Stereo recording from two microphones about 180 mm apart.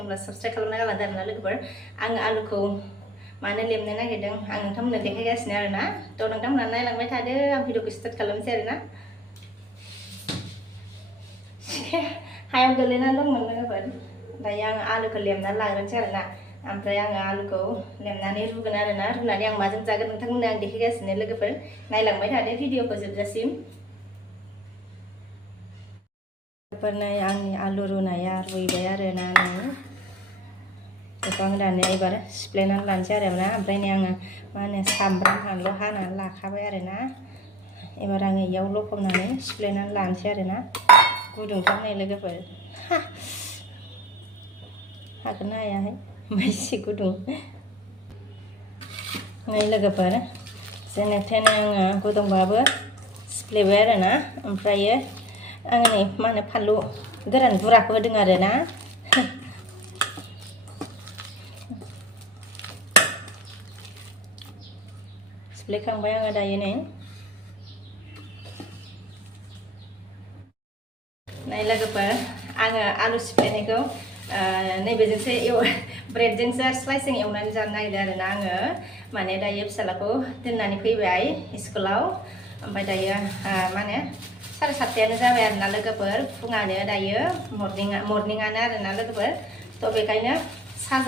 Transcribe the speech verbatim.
subscribe खालामना गालांदो आरोना लोगोफोर आं आलुखौ मानो लेमनो नागिरदों आं नोंथांमोननो देखायगासिनो आरोना थ' नोंथांमोना नायलांबाय थादो आं भिडिअखौ स्टार्ट खालामनोसै आरोना हायाव गोलैनानै दंमोन लोगोफोर दायो आं आलुखौ लेमनानै लाग्रोनोसै आरोना ओमफ्राय आं आलुखौ लेमनानै रुगोन आरोना रुनानै आं माजों जागोन नोंथांमोननो आं देखायगासिनो लोगोफोर नायलांबाय थादो भिडिअखौ जोबजासिम नै आंनि आलु रुनाया रुइबाय आरोना नै बेखौ आं दानिया एबार सिफ्लेनानै लानोसै आरोना ओमफ्राय नै आङो मा होनो सामब्राम फानलु हानानै लाखाबाय आरोना एबार आङो इयाव लखबनानै सिफ्लेनानै लानोसै आरोना गुदुंथार नै लोगोफोर हागोन ना हायाहाय ओमफ्राय एसे गुदुं नै लोगोफोर जेने थेने आङो गुदुंबाबो सिफ्लेबाय आरोना ओमफ्रायो आङो नै मा होनो फानलु गोरान बुराखौ होदों आरोना सिफ्लेखांबाय आङो दायो नै नै लोगोफोर आङो आलु सिफ्लेनायखौ नैबेजोंसो एव ब्रेडजोंसो स्लाइसजों एवनानै जानो नागिरदों आरोना आङो माने दायो फिसालाखौ दोननानै फैबाय स्कुलाव ओमफ्राय दायो मा होनो साराय सातथायानो जाबाय आरोना लोगोफोर फुङानो दायो मर्निं मर्निंआनो आरोना लोगोफोर थ' बेखायनो साहा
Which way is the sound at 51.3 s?
40° left (ahead or behind).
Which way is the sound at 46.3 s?
40° left (ahead or behind).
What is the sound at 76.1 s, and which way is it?
Speech, centre (ahead or behind).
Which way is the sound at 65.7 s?
40° left (ahead or behind).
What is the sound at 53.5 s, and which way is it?
Speech, 35° left (ahead or behind).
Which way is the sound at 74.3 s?
Centre (ahead or behind).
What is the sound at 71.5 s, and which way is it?
A woman's voice, centre (ahead or behind).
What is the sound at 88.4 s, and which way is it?
Speech, centre (ahead or behind).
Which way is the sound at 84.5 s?
Centre (ahead or behind).